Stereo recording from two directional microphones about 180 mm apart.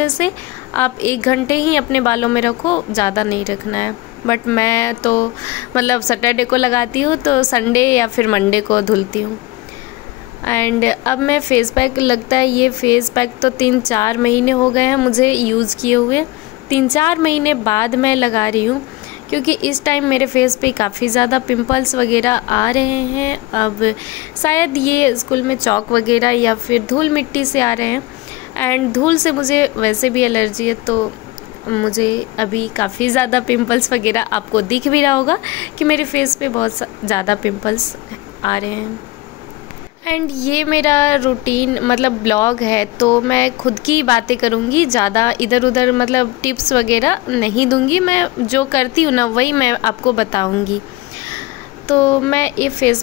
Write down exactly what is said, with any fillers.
से आप एक घंटे ही अपने बालों में रखो, ज़्यादा नहीं रखना है। बट मैं तो मतलब सैटरडे को लगाती हूँ तो संडे या फिर मंडे को धुलती हूँ। एंड अब मैं फ़ेस पैक, लगता है ये फ़ेस पैक तो तीन चार महीने हो गए हैं मुझे यूज़ किए हुए, तीन चार महीने बाद मैं लगा रही हूँ क्योंकि इस टाइम मेरे फेस पे काफ़ी ज़्यादा पिंपल्स वगैरह आ रहे हैं। अब शायद ये स्कूल में चौक वगैरह या फिर धूल मिट्टी से आ रहे हैं, एंड धूल से मुझे वैसे भी एलर्जी है, तो मुझे अभी काफ़ी ज़्यादा पिंपल्स वगैरह, आपको दिख भी रहा होगा कि मेरे फेस पे बहुत ज़्यादा पिंपल्स आ रहे हैं। एंड ये मेरा रूटीन मतलब ब्लॉग है, तो मैं खुद की बातें करूँगी, ज़्यादा इधर उधर मतलब टिप्स वगैरह नहीं दूँगी। मैं जो करती हूँ ना वही मैं आपको बताऊँगी। तो मैं ये फेस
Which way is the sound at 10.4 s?
15° left (ahead or behind).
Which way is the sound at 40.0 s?
15° left (ahead or behind).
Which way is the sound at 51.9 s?
10° left (ahead or behind).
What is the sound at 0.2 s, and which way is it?
Speech, 15° left (ahead or behind).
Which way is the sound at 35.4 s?
10° left (ahead or behind).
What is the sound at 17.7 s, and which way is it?
Speech, 15° left (ahead or behind).